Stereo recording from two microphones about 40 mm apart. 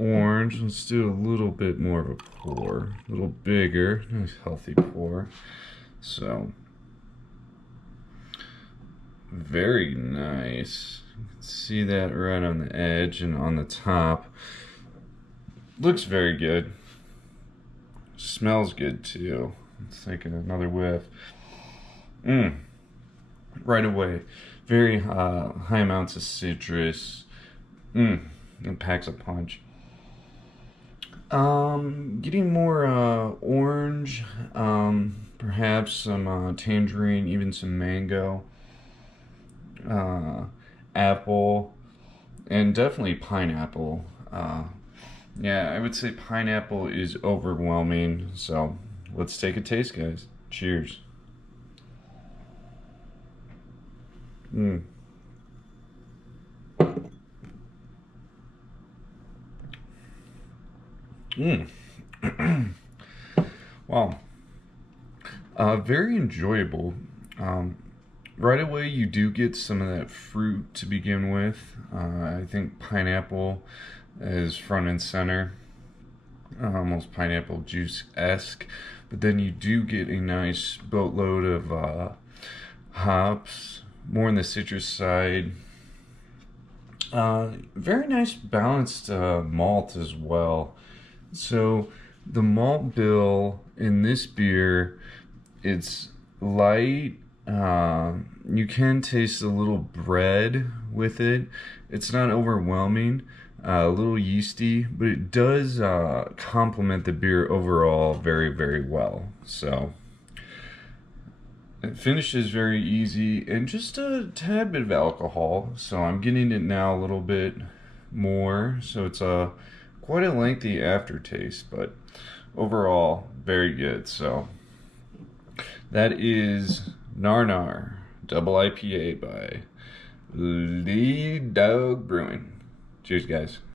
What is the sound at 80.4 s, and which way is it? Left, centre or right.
Speech, centre.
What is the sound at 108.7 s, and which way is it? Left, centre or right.
Speech, centre.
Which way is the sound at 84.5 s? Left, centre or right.
Centre.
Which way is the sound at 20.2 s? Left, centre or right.
Centre.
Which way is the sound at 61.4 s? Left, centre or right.
Centre.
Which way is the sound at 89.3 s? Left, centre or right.
Centre.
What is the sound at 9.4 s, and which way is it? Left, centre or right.
Speech, centre.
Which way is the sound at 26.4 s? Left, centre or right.
Centre.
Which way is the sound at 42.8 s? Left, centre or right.
Centre.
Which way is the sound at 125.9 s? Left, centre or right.
Centre.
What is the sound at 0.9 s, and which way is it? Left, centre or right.
Speech, right.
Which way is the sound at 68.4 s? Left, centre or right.
Centre.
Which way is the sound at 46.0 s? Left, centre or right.
Centre.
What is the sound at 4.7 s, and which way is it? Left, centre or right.
Speech, centre.